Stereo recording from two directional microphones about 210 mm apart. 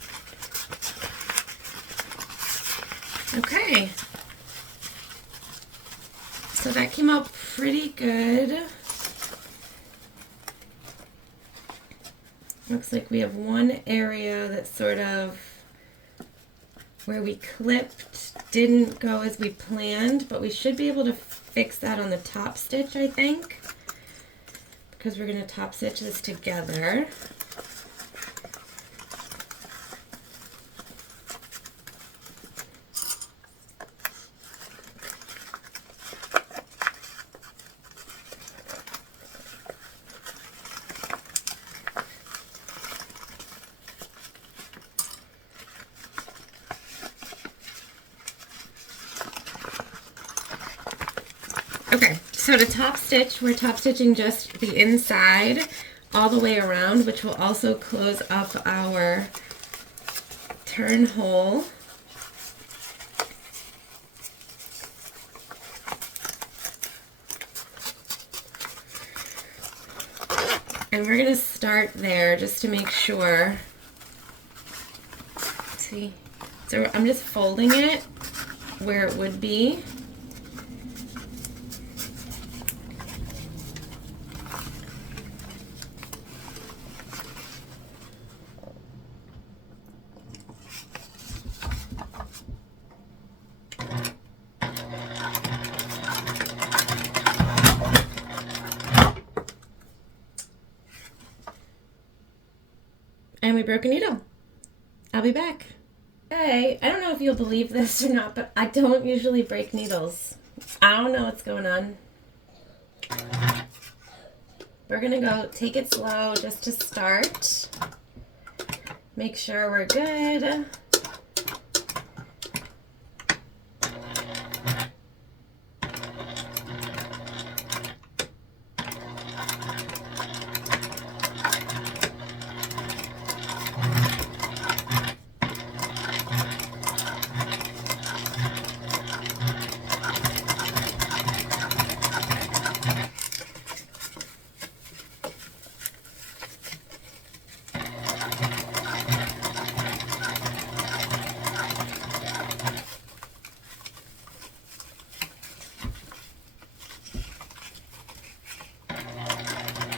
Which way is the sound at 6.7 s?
55° right (ahead or behind).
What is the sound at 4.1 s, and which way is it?
Dog, 5° right (ahead or behind).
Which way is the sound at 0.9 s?
10° right (ahead or behind).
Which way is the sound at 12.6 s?
45° right (ahead or behind).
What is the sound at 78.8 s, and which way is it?
Speech, 50° right (ahead or behind).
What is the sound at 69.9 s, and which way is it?
Zipper, 5° right (ahead or behind).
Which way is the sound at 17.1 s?
50° right (ahead or behind).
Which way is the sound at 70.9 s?
50° right (ahead or behind).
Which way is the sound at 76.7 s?
50° right (ahead or behind).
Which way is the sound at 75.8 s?
45° right (ahead or behind).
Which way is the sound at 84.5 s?
5° right (ahead or behind).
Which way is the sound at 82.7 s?
5° right (ahead or behind).